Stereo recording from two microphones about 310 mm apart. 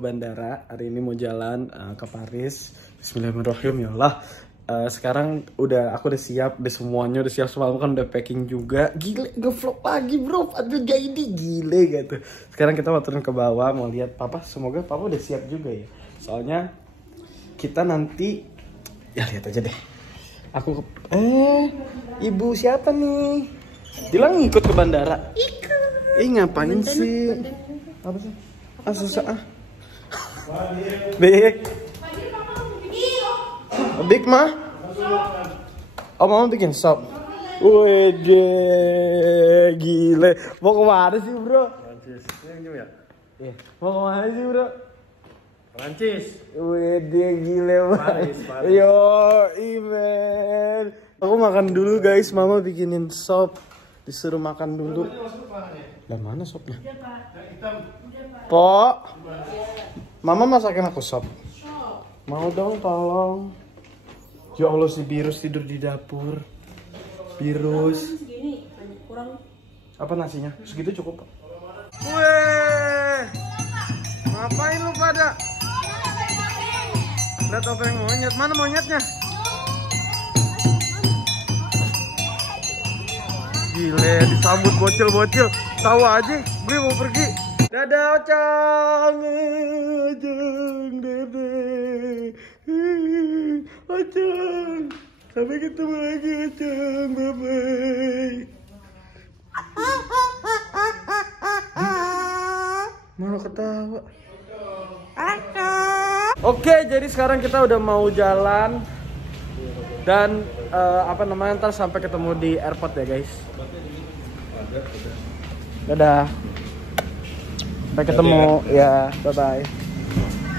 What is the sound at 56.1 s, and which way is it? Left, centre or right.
A man's voice, centre.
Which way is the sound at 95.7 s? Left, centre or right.
Centre.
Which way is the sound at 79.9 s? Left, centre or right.
Right.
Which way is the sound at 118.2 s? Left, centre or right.
Left.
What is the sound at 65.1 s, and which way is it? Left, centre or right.
Speech, centre.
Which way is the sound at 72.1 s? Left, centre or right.
Centre.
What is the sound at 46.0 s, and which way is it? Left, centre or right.
A man's voice, centre.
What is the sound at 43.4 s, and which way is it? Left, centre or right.
A man's voice, centre.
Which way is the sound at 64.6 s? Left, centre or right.
Centre.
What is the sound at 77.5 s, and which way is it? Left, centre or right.
Speech, centre.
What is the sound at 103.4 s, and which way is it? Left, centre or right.
Speech, centre.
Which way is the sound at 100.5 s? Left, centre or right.
Centre.